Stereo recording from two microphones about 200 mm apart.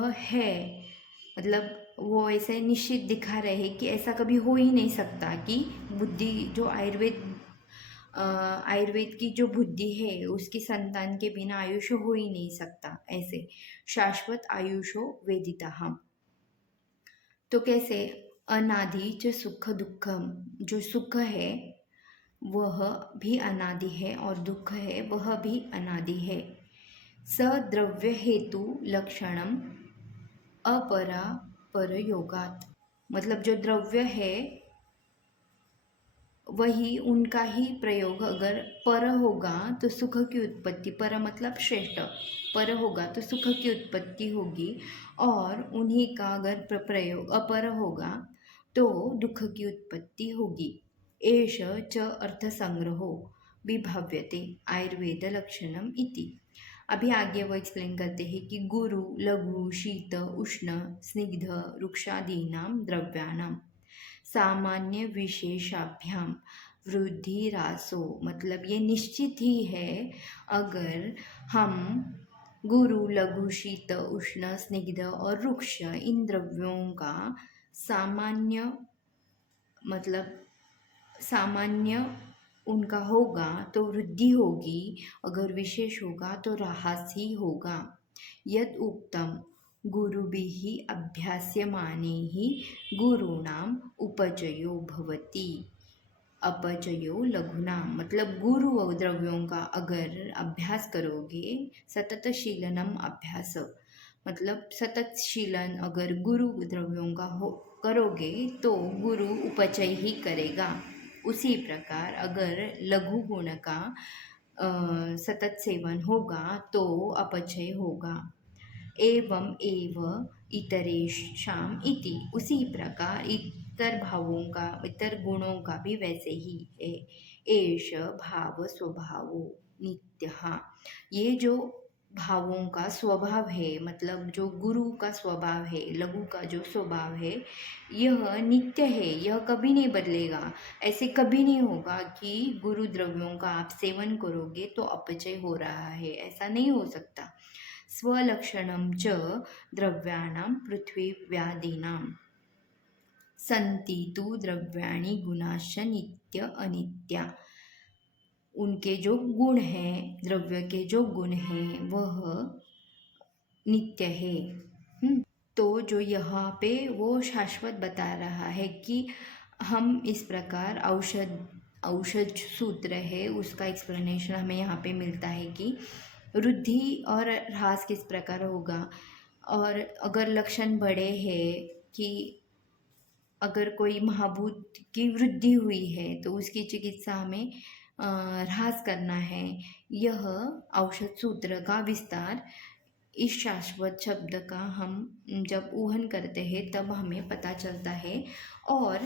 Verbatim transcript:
है, मतलब वो ऐसे निश्चित दिखा रहे हैं कि ऐसा कभी हो ही नहीं सकता कि बुद्धि जो आयुर्वेद आयुर्वेद की जो बुद्धि है उसकी संतान के बिना आयुष्य हो ही नहीं सकता, ऐसे शाश्वत आयुषो वेदितः। तो कैसे अनादि च सुख दुखम, जो सुख है वह भी अनादि है और दुख है वह भी अनादि है। सद्रव्य हेतु लक्षणम अपरा परयोगात, मतलब जो द्रव्य है वही उनका ही प्रयोग अगर पर होगा तो सुख की उत्पत्ति, पर मतलब श्रेष्ठ, पर होगा तो सुख की उत्पत्ति होगी, और उन्हीं का अगर प्रयोग अपर होगा तो दुख की उत्पत्ति होगी। एष च अर्थसंग्रहो विभाव्यते आयुर्वेद लक्षणम इति। अभी आगे वो एक्सप्लेन करते हैं कि गुरु लघु शीत उष्ण स्निग्ध वृक्षादीनां द्रव्याणां सामान्य विशेषाभ्याम वृद्धि रासो, मतलब ये निश्चित ही है अगर हम गुरु लघु शीत उष्ण स्निग्ध और वृक्ष इन द्रव्यों का सामान्य मतलब सामान्य उनका होगा तो वृद्धि होगी, अगर विशेष होगा तो ह्रास ही होगा। यद उक्तम गुरुभिः अभ्यास्यमानैः गुरूणाम उपचयो भवति अपचयो लघुनाम, मतलब गुरु द्रव्यों का अगर अभ्यास करोगे, सतत शीलनम अभ्यास, मतलब सतत शीलन अगर गुरु द्रव्यों का हो करोगे तो गुरु उपचय ही करेगा। उसी प्रकार अगर लघु गुण का आ, सतत सेवन होगा तो अपचय होगा। एवं एव इतरेषाम इति, उसी प्रकार इतर भावों का इतर गुणों का भी वैसे ही है। एष भाव स्वभावो नित्यः, ये जो भावों का स्वभाव है, मतलब जो गुरु का स्वभाव है, लघु का जो स्वभाव है, यह नित्य है, यह कभी नहीं बदलेगा। ऐसे कभी नहीं होगा कि गुरु द्रव्यों का आप सेवन करोगे तो अपचय हो रहा है, ऐसा नहीं हो सकता। स्वलक्षणं च द्रव्याणां पृथ्वीव्यादीनां सन्ति तु द्रव्याणि गुणाश्च नित्य अनित्या, उनके जो गुण हैं, द्रव्य के जो गुण हैं वह नित्य है। तो जो यहाँ पे वो शाश्वत बता रहा है कि हम इस प्रकार औषध औषध सूत्र है उसका एक्सप्लेनेशन हमें यहाँ पे मिलता है कि वृद्धि और ह्रास किस प्रकार होगा, और अगर लक्षण बड़े हैं कि अगर कोई महाभूत की वृद्धि हुई है तो उसकी चिकित्सा हमें ह्रास करना है, यह औषध सूत्र का विस्तार इस शाश्वत शब्द का हम जब ऊहन करते हैं तब हमें पता चलता है। और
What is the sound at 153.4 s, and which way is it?
A woman's voice, 50° left (ahead or behind).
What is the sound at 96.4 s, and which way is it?
A woman's voice, 55° left (ahead or behind).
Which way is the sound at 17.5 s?
50° left (ahead or behind).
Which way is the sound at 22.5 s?
50° left (ahead or behind).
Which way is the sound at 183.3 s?
50° left (ahead or behind).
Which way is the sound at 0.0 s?
50° left (ahead or behind).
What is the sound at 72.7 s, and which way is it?
A woman's voice, 50° left (ahead or behind).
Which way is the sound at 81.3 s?
50° left (ahead or behind).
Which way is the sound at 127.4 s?
50° left (ahead or behind).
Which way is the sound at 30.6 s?
55° left (ahead or behind).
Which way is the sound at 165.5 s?
50° left (ahead or behind).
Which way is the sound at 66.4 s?
50° left (ahead or behind).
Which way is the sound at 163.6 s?
50° left (ahead or behind).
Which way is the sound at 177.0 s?
50° left (ahead or behind).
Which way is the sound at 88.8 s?
55° left (ahead or behind).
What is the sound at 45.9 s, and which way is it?
A woman's voice, 50° left (ahead or behind).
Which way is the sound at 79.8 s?
50° left (ahead or behind).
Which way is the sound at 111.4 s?
50° left (ahead or behind).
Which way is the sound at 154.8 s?
50° left (ahead or behind).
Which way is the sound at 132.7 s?
50° left (ahead or behind).